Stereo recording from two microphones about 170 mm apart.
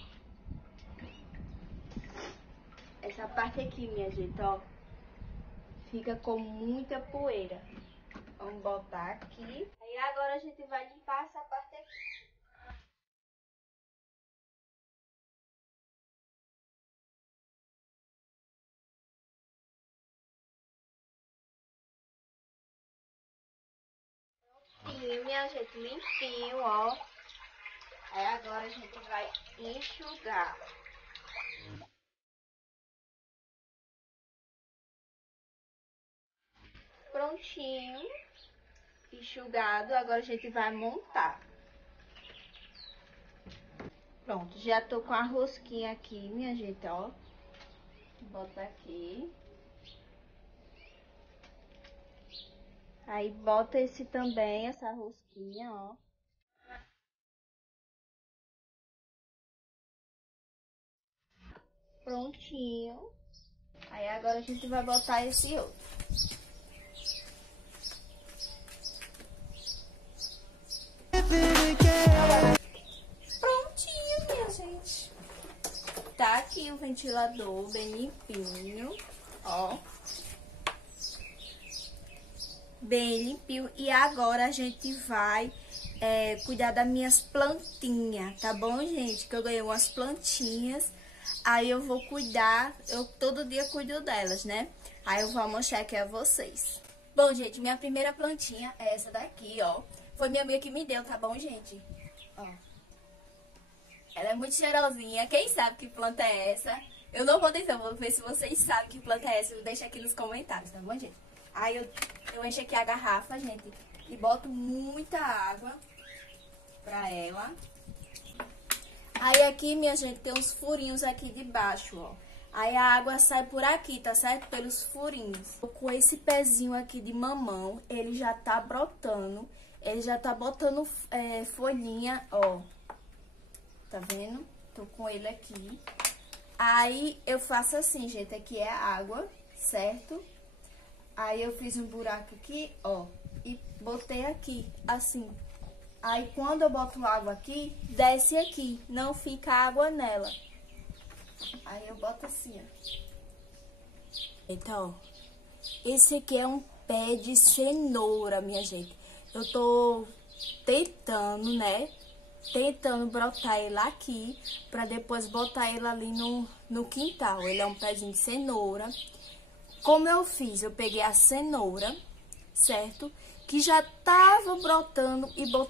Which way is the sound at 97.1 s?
20° left (ahead or behind).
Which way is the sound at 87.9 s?
Centre (ahead or behind).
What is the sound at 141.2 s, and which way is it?
A woman's voice, 10° left (ahead or behind).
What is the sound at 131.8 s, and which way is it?
A woman's voice, 20° left (ahead or behind).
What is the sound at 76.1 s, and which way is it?
A woman's voice, 20° left (ahead or behind).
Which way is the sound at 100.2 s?
20° left (ahead or behind).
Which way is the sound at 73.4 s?
25° left (ahead or behind).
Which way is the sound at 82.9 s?
10° right (ahead or behind).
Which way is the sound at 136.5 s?
15° left (ahead or behind).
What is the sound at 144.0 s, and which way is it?
A woman's voice, 15° left (ahead or behind).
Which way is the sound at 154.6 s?
20° left (ahead or behind).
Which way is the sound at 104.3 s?
10° left (ahead or behind).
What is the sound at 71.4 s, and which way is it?
Music, centre (ahead or behind).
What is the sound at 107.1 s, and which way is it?
A woman's voice, 15° left (ahead or behind).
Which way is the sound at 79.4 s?
Centre (ahead or behind).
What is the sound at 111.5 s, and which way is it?
Speech, 15° left (ahead or behind).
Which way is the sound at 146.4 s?
15° left (ahead or behind).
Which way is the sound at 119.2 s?
20° left (ahead or behind).